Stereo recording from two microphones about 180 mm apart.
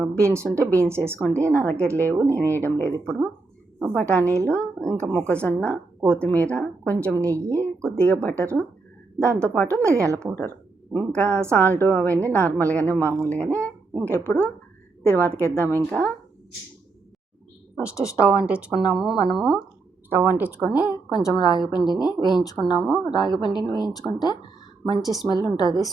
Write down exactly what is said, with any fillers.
Beans ఉంటే beans వేసుకోండి, నా దగ్గర లేవు, నేను వేయడం లేదు ఇప్పుడు. బఠానీలు, ఇంకా మొక్కజొన్న, కొత్తిమీర, కొంచెం నెయ్యి, కొద్దిగా బటరు, దాంతోపాటు మిరియాల పౌడర్, ఇంకా సాల్ట్ అవన్నీ నార్మల్గానే మామూలుగానే. ఇంకా ఇప్పుడు తిరువాతకి వేద్దాము. ఇంకా ఫస్ట్ స్టవ్ అంటించుకున్నాము. మనము స్టవ్ అంటించుకొని కొంచెం రాగి పిండిని వేయించుకున్నాము. రాగి పిండిని వేయించుకుంటే మంచి స్మెల్ ఉంటుంది.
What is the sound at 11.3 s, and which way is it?
Speech, 15° right (ahead or behind).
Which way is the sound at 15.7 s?
5° left (ahead or behind).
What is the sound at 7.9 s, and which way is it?
A woman's voice, 5° left (ahead or behind).